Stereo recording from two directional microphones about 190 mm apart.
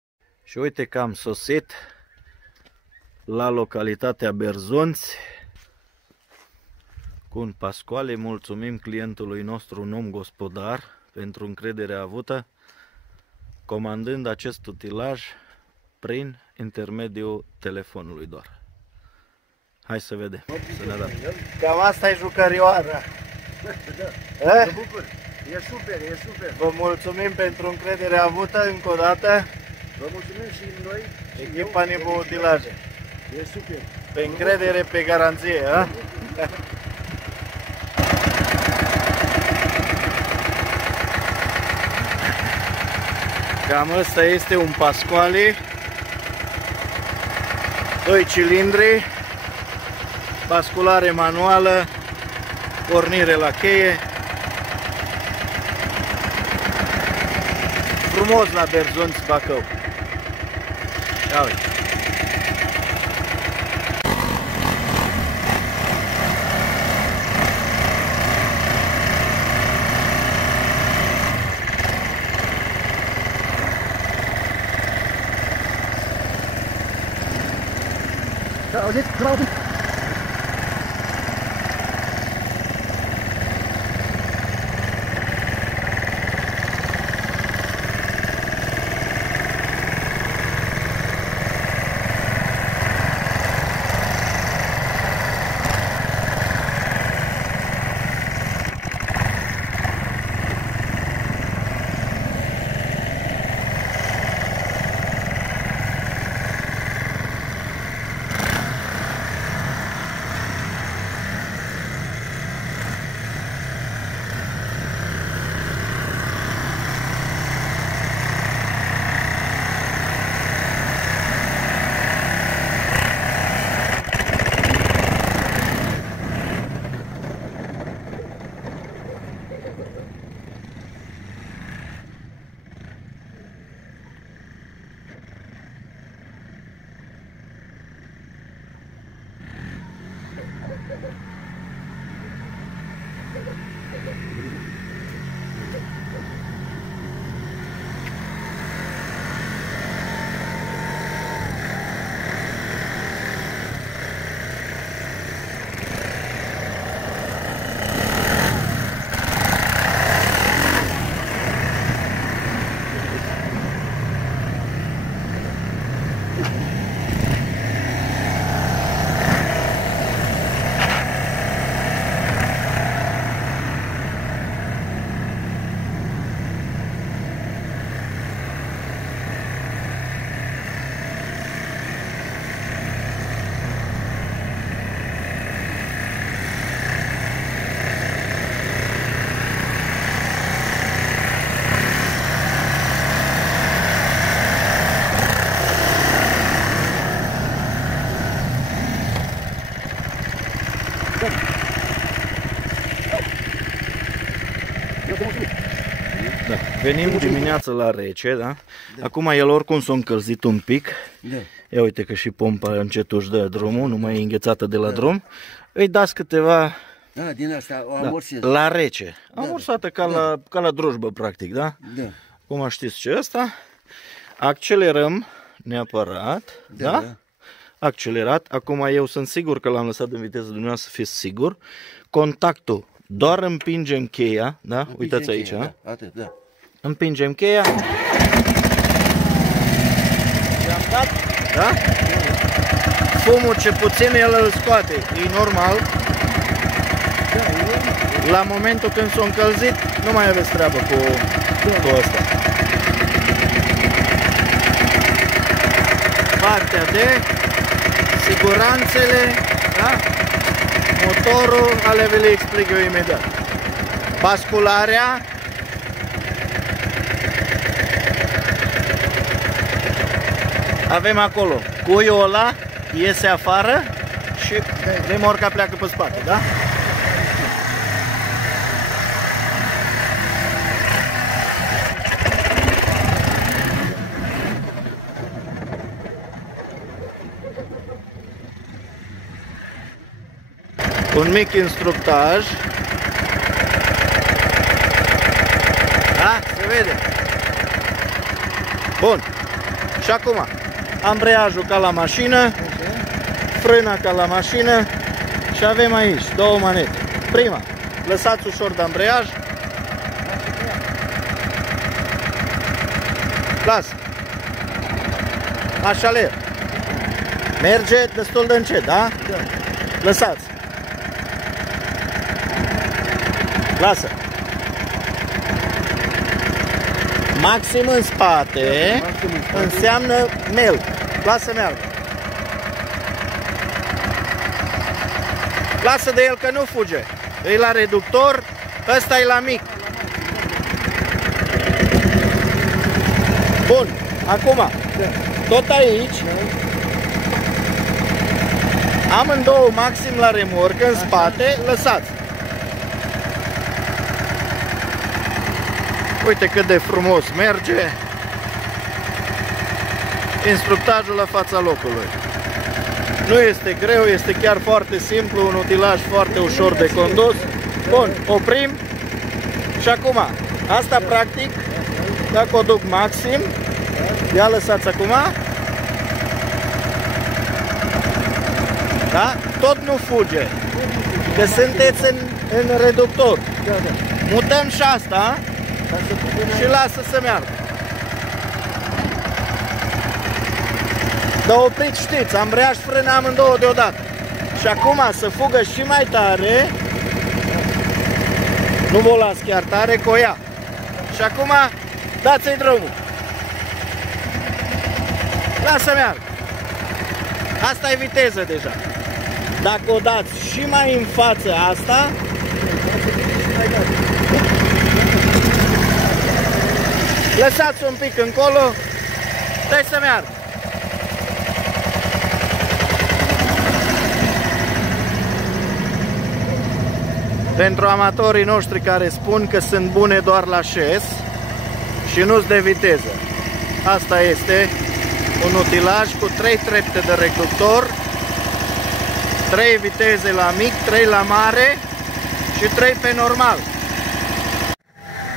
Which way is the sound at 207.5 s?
15° right (ahead or behind).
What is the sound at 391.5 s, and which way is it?
Speech, 20° left (ahead or behind).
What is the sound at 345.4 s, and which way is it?
Speech, 30° left (ahead or behind).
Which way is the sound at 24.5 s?
15° right (ahead or behind).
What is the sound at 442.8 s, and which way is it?
Speech, centre (ahead or behind).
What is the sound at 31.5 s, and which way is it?
Speech, 10° right (ahead or behind).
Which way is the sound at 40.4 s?
15° left (ahead or behind).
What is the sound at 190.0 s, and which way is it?
Vehicle, centre (ahead or behind).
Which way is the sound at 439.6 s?
Centre (ahead or behind).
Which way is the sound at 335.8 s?
5° right (ahead or behind).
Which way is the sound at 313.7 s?
5° left (ahead or behind).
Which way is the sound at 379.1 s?
Centre (ahead or behind).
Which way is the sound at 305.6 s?
25° left (ahead or behind).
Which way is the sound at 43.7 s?
10° right (ahead or behind).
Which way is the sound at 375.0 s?
5° right (ahead or behind).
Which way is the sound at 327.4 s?
25° left (ahead or behind).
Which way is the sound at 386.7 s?
10° right (ahead or behind).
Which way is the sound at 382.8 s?
25° left (ahead or behind).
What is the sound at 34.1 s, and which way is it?
Speech, 5° right (ahead or behind).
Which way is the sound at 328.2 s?
5° left (ahead or behind).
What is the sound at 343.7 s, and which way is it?
Vehicle, 25° left (ahead or behind).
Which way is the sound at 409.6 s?
30° left (ahead or behind).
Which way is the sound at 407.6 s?
Centre (ahead or behind).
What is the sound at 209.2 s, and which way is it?
Speech, 5° left (ahead or behind).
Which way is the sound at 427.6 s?
10° right (ahead or behind).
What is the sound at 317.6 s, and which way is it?
Speech, 20° left (ahead or behind).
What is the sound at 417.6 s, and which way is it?
Speech, centre (ahead or behind).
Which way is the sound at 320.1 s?
15° left (ahead or behind).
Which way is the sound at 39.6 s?
Centre (ahead or behind).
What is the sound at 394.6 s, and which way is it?
Speech, 15° left (ahead or behind).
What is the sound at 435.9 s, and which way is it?
Speech, 5° right (ahead or behind).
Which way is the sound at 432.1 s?
10° right (ahead or behind).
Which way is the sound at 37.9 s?
20° left (ahead or behind).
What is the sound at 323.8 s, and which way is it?
Speech, 15° left (ahead or behind).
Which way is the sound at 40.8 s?
5° left (ahead or behind).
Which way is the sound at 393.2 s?
Centre (ahead or behind).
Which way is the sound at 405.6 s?
15° right (ahead or behind).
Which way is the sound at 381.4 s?
15° left (ahead or behind).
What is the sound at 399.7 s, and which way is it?
Speech, centre (ahead or behind).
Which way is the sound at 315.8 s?
10° left (ahead or behind).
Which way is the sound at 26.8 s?
15° right (ahead or behind).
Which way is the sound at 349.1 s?
5° left (ahead or behind).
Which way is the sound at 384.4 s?
5° right (ahead or behind).